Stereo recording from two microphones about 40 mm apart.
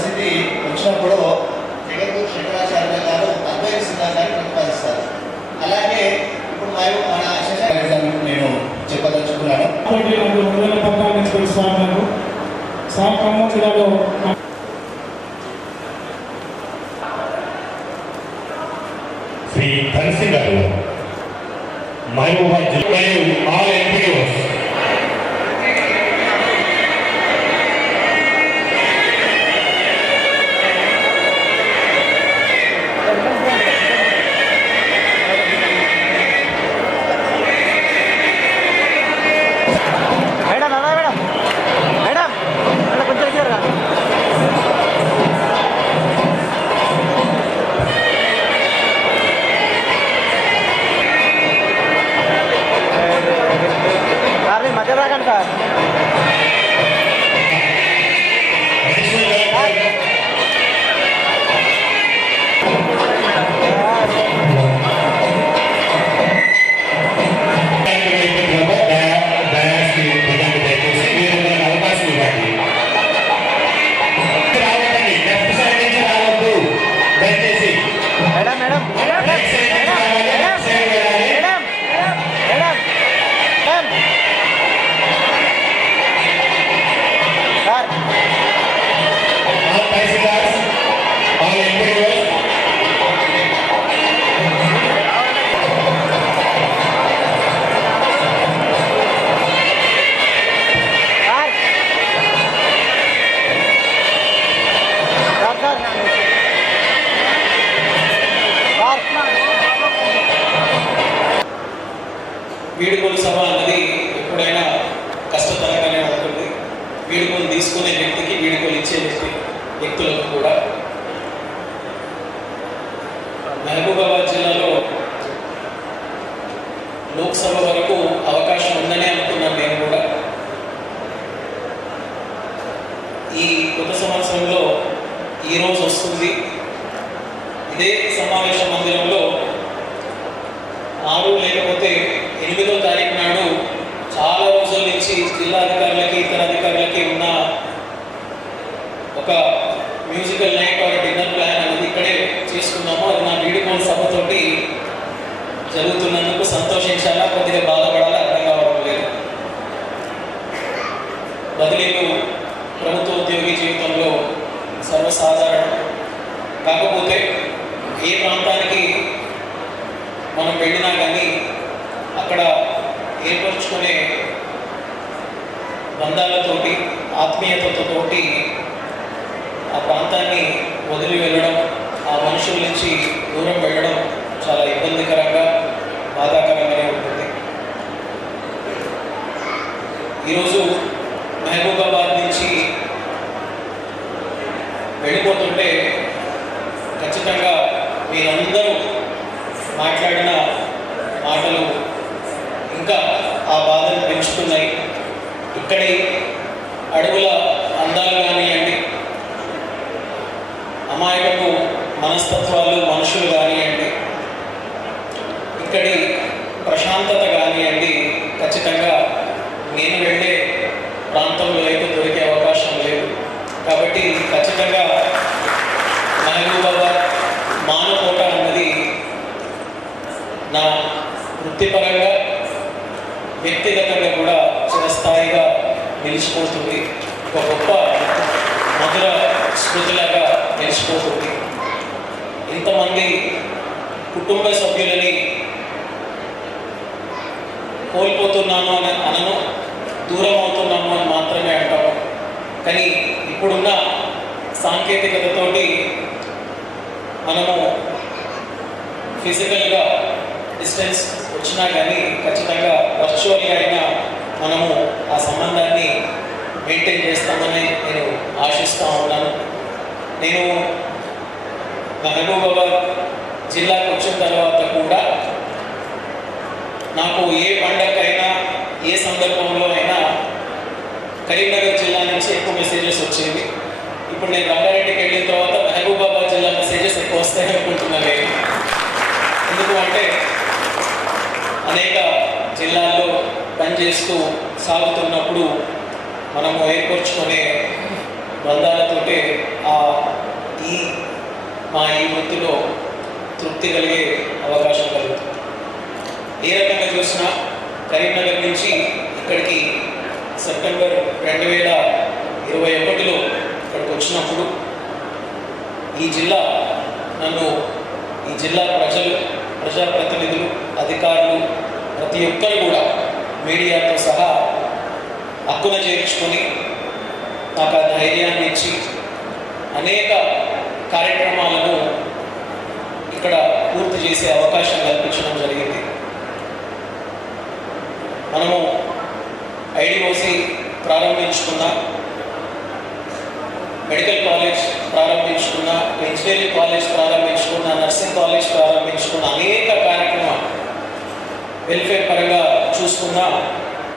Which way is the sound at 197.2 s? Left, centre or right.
Centre.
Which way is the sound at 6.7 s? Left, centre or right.
Centre.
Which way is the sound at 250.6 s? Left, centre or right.
Centre.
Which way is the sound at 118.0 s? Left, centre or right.
Centre.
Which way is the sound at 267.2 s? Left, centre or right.
Centre.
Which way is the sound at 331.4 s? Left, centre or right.
Centre.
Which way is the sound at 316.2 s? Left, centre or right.
Centre.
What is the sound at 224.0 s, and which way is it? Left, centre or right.
Applause, centre.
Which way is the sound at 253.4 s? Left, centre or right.
Centre.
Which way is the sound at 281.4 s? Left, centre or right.
Centre.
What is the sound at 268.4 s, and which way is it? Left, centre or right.
A man's voice, left.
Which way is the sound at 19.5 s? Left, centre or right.
Centre.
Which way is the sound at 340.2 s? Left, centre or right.
Centre.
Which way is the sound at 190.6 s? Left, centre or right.
Centre.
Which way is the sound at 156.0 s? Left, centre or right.
Centre.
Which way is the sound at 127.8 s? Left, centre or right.
Centre.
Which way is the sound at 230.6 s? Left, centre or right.
Centre.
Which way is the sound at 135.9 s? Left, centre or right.
Centre.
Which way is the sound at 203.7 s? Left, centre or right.
Centre.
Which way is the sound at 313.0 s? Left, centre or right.
Centre.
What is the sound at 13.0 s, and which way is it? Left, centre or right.
A man's voice, centre.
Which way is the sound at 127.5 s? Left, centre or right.
Centre.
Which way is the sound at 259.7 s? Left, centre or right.
Centre.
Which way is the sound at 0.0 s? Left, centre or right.
Centre.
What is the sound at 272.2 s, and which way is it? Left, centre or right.
A man's voice, centre.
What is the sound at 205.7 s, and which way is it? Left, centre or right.
A man's voice, centre.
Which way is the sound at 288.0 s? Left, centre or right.
Centre.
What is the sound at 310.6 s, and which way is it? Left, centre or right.
A man's voice, centre.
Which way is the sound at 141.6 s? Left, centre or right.
Centre.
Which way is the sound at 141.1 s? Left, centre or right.
Centre.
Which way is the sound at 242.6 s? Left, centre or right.
Centre.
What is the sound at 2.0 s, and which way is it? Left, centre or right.
Speech, centre.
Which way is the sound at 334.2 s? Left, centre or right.
Centre.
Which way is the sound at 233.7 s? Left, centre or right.
Centre.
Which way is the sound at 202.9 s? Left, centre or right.
Centre.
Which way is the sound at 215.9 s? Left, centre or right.
Centre.